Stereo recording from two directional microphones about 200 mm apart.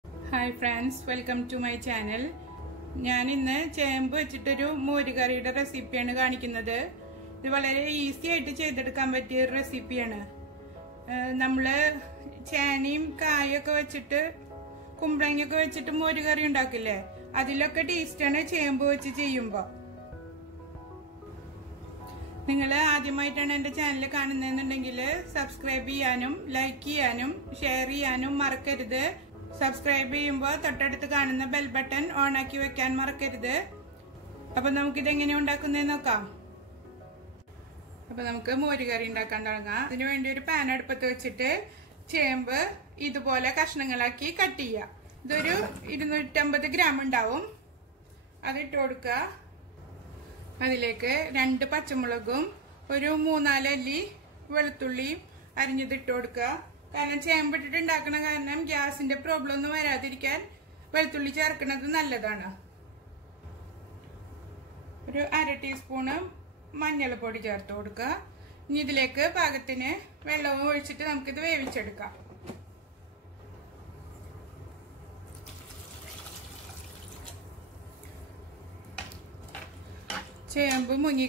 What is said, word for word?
Hi friends, welcome to my channel. ഞാൻ ഇന്ന് ചേമ്പ് വെച്ചിട്ടൊരു മോരുകറിയുടെ റെസിപ്പിയാണ് കാണിക്കുന്നത്. ഇത് വളരെ ഈസി ആയിട്ട് ചെയ്തെടുക്കാൻ പറ്റിയ ഒരു റെസിപ്പിയാണ്. നമ്മള് ചേനയും കായൊക്കെ വെച്ചിട്ട് കുമ്പളങ്ങയൊക്കെ വെച്ചിട്ട് മോരുകറി ഉണ്ടാക്കില്ലേ, അതിലൊക്കെ ടേസ്റ്റാണ് ചേമ്പ് വെച്ച് ചെയ്യുമ്പോൾ. നിങ്ങൾ ആദ്യമായിട്ടാണ് എൻ്റെ ചാനൽ കാണുന്നതെന്നുണ്ടെങ്കിൽ സബ്സ്ക്രൈബ് ചെയ്യാനും ലൈക്ക് ചെയ്യാനും ഷെയർ ചെയ്യാനും മറക്കരുത്. സബ്സ്ക്രൈബ് ചെയ്യുമ്പോൾ തൊട്ടടുത്ത് കാണുന്ന ബെൽ ബട്ടൺ ഓൺ ആക്കി വെക്കാൻ മറക്കരുത്. അപ്പൊ നമുക്കിതെങ്ങനെ ഉണ്ടാക്കുന്നതെന്ന് നോക്കാം. അപ്പൊ നമുക്ക് മോരുകറി ഉണ്ടാക്കാൻ തുടങ്ങാം. അതിനു വേണ്ടി ഒരു പാൻ അടുപ്പത്ത് വെച്ചിട്ട് ചേമ്പ് ഇതുപോലെ കഷ്ണങ്ങളാക്കി കട്ട് ചെയ്യുക. ഇതൊരു ഇരുന്നൂറ്റമ്പത് ഗ്രാം ഉണ്ടാവും. അതിട്ട് കൊടുക്കുക. അതിലേക്ക് രണ്ട് പച്ചമുളകും ഒരു മൂന്നാലല്ലി വെളുത്തുള്ളിയും അരിഞ്ഞതിട്ട് കൊടുക്കുക. കാരണം ചേമ്പിട്ടിട്ട് ഉണ്ടാക്കണ കാരണം ഗ്യാസിന്റെ പ്രോബ്ലം ഒന്നും വരാതിരിക്കാൻ വെളുത്തുള്ളി ചേർക്കുന്നത് നല്ലതാണ്. ഒരു അര ടീസ്പൂണ് മഞ്ഞൾപ്പൊടി ചേർത്ത് കൊടുക്കുക. ഇനി ഇതിലേക്ക് പാകത്തിന് വെള്ളവും ഒഴിച്ചിട്ട് നമുക്കിത് വേവിച്ചെടുക്കാം. ചേമ്പ് മുങ്ങി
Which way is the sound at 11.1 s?
35° right (ahead or behind).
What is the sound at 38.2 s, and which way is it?
A woman's voice, 50° right (ahead or behind).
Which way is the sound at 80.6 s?
50° right (ahead or behind).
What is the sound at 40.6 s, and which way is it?
A woman's voice, 50° right (ahead or behind).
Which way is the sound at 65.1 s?
45° right (ahead or behind).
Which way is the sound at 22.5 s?
30° right (ahead or behind).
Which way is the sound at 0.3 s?
35° right (ahead or behind).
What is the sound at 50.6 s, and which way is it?
A woman's voice, 55° right (ahead or behind).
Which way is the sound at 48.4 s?
55° right (ahead or behind).